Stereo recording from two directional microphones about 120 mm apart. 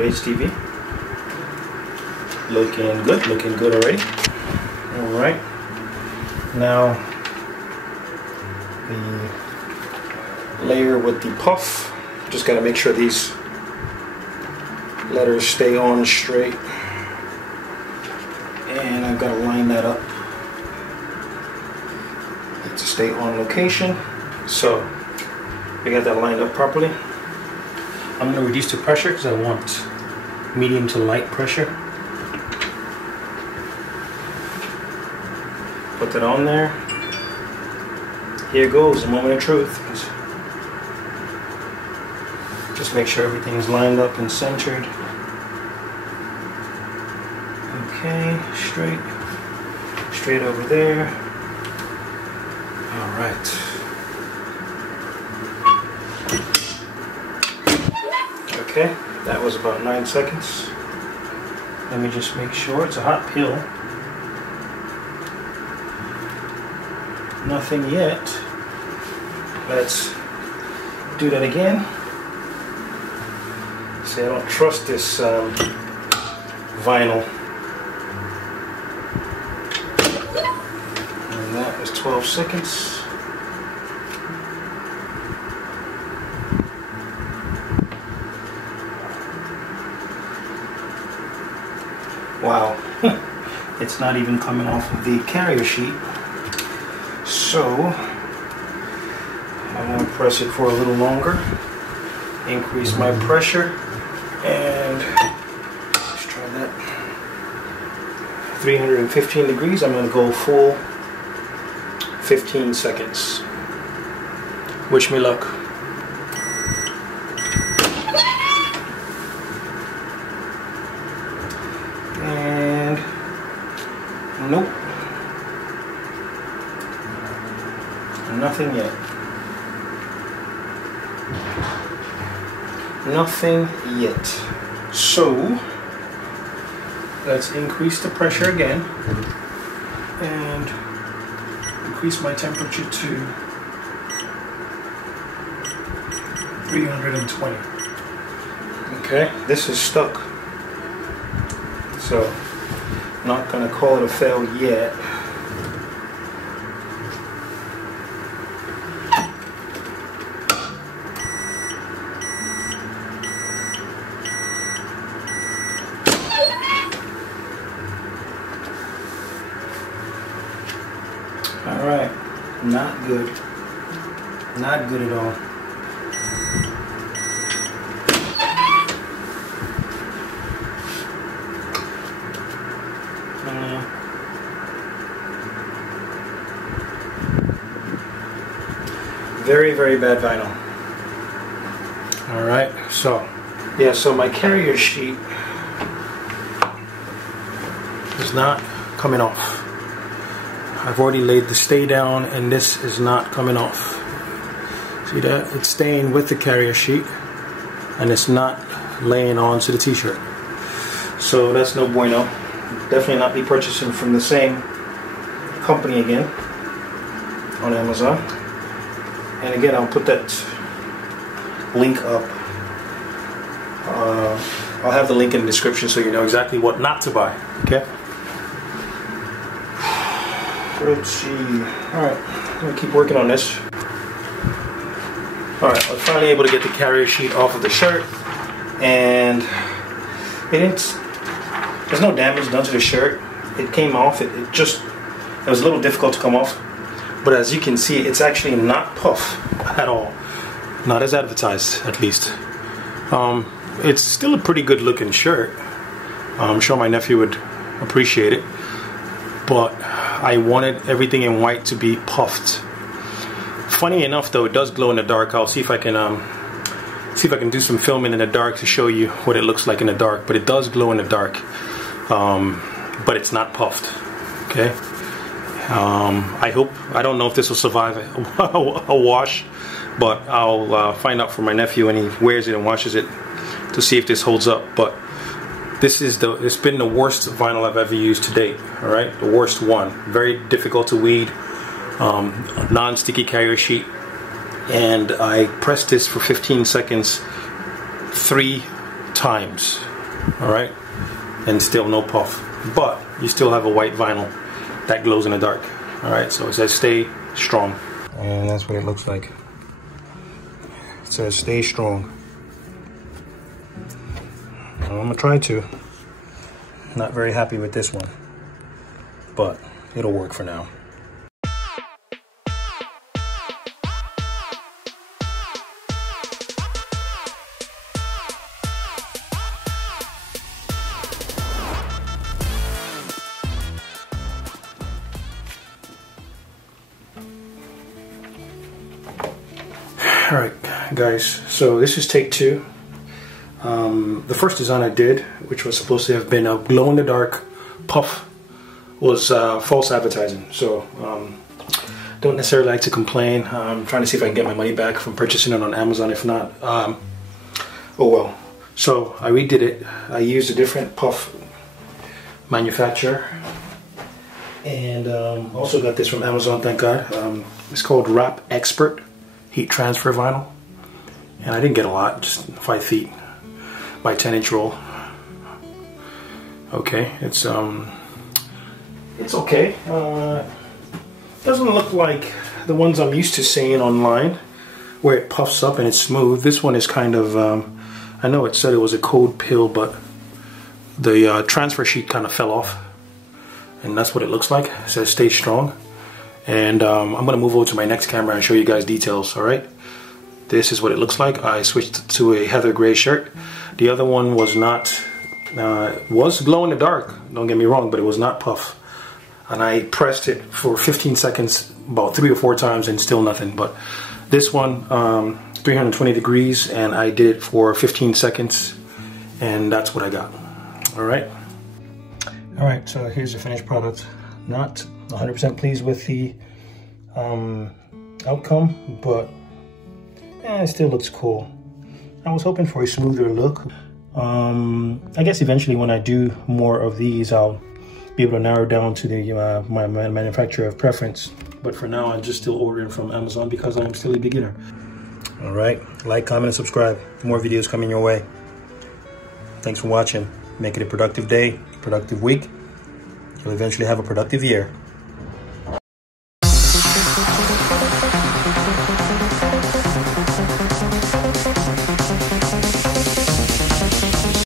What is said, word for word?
H T V. Looking good, looking good already. Alright. Now the layer with the puff. Just gotta make sure these letters stay on straight. And I've got to line that up to stay on location. So we got that lined up properly. I'm going to reduce the pressure because I want medium to light pressure. Put that on there. Here goes the moment of truth. Just make sure everything is lined up and centered. Okay, straight, straight over there. All right. Okay, that was about nine seconds. Let me just make sure it's a hot pill. Nothing yet. Let's do that again. See, I don't trust this um, vinyl. And that was twelve seconds. Wow, it's not even coming off of the carrier sheet. So I'm going to press it for a little longer, increase my pressure, and let's try that. three hundred fifteen degrees. I'm going to go full fifteen seconds. Wish me luck. And nope, nothing yet. Nothing yet. So let's increase the pressure again and increase my temperature to three hundred twenty. Okay, this is stuck. So I'm not going to call it a fail yet. Alright, not good. Not good at all. Uh, very, very bad vinyl. Alright, so, yeah, so my carrier sheet is not coming off. I've already laid the stay down and this is not coming off. See that? It's staying with the carrier sheet and it's not laying onto the t-shirt. So that's no bueno. Definitely not be purchasing from the same company again on Amazon. And again, I'll put that link up. Uh, I'll have the link in the description so you know exactly what not to buy. Okay? Let's see. Alright, I'm going to keep working on this. Alright, I was finally able to get the carrier sheet off of the shirt. And it didn't, there's no damage done to the shirt. It came off. It, it just, it was a little difficult to come off. But as you can see, it's actually not puff at all. Not as advertised, at least. Um, it's still a pretty good looking shirt. I'm sure my nephew would appreciate it. But I wanted everything in white to be puffed. Funny enough though, it does glow in the dark. I'll see if I can um, see if I can do some filming in the dark to show you what it looks like in the dark. But it does glow in the dark. Um, but it's not puffed. Okay. Um, I hope, I don't know if this will survive a, a wash, but I'll uh, find out from my nephew when he wears it and washes it to see if this holds up. But this is the, it's been the worst vinyl I've ever used to date. All right, the worst one. Very difficult to weed, um, non-sticky carrier sheet, and I pressed this for fifteen seconds three times. All right, and still no puff. But you still have a white vinyl that glows in the dark. All right, so it says stay strong. And that's what it looks like. It says stay strong. I'm gonna try to. Not very happy with this one, but it'll work for now. Alright guys, so this is take two. Um, the first design I did, which was supposed to have been a glow-in-the-dark puff, was uh, false advertising. So um, don't necessarily like to complain. I'm trying to see if I can get my money back from purchasing it on Amazon. If not, um, oh well. So I redid it. I used a different puff manufacturer, and um, also got this from Amazon, thank God. Um, it's called Wrap Expert heat transfer vinyl, and I didn't get a lot, just five feet by ten inch roll. Okay, it's um, it's okay. Uh, doesn't look like the ones I'm used to seeing online, where it puffs up and it's smooth. This one is kind of, um, I know it said it was a cold pill, but the uh, transfer sheet kind of fell off, and that's what it looks like. It says stay strong. And um, I'm going to move over to my next camera and show you guys details, alright? This is what it looks like. I switched to a heather gray shirt. The other one was not, uh, was glow in the dark, don't get me wrong, but it was not puff. And I pressed it for fifteen seconds about three or four times and still nothing. But this one, um, three hundred twenty degrees, and I did it for fifteen seconds, and that's what I got, alright? Alright, so here's the finished product. Not one hundred percent pleased with the um, outcome, but eh, it still looks cool. I was hoping for a smoother look. Um, I guess eventually when I do more of these, I'll be able to narrow down to the uh, my, my manufacturer of preference. But for now, I'm just still ordering from Amazon because I'm still a beginner. All right, like, comment, and subscribe. More videos coming your way. Thanks for watching. Make it a productive day, productive week. You'll eventually have a productive year.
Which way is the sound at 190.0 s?
5° left (ahead or behind).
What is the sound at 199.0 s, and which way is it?
Speech, 10° left (ahead or behind).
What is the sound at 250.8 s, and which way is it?
Speech, 10° left (ahead or behind).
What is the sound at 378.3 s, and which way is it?
Tick, 15° left (ahead or behind).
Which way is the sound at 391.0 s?
Centre (ahead or behind).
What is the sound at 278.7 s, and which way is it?
Speech, 10° left (ahead or behind).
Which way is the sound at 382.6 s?
10° left (ahead or behind).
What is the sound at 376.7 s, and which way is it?
Speech, 15° left (ahead or behind).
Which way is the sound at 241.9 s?
Centre (ahead or behind).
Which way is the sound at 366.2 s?
20° left (ahead or behind).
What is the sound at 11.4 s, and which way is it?
Speech, centre (ahead or behind).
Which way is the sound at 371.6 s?
15° left (ahead or behind).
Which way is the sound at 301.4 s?
20° left (ahead or behind).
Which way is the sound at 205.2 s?
25° left (ahead or behind).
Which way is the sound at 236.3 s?
10° left (ahead or behind).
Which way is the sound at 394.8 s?
15° left (ahead or behind).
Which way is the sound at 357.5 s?
Centre (ahead or behind).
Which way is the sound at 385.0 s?
20° left (ahead or behind).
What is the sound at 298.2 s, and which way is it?
Speech, 10° left (ahead or behind).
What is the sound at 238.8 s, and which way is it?
Speech, centre (ahead or behind).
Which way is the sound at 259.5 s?
10° left (ahead or behind).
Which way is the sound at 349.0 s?
5° left (ahead or behind).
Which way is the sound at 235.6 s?
Centre (ahead or behind).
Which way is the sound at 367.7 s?
5° left (ahead or behind).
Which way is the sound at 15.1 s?
Centre (ahead or behind).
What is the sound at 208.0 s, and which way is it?
Speech, 25° left (ahead or behind).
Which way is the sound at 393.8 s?
15° left (ahead or behind).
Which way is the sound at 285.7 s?
10° left (ahead or behind).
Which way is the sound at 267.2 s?
15° left (ahead or behind).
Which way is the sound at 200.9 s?
15° left (ahead or behind).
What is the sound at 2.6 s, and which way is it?
Speech, centre (ahead or behind).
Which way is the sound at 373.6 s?
15° left (ahead or behind).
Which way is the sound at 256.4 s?
10° left (ahead or behind).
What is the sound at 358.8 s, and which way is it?
Speech, 10° left (ahead or behind).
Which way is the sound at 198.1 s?
10° left (ahead or behind).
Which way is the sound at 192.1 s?
15° left (ahead or behind).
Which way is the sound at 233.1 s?
5° left (ahead or behind).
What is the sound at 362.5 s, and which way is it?
Speech, 15° left (ahead or behind).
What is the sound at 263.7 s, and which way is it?
Speech, 10° left (ahead or behind).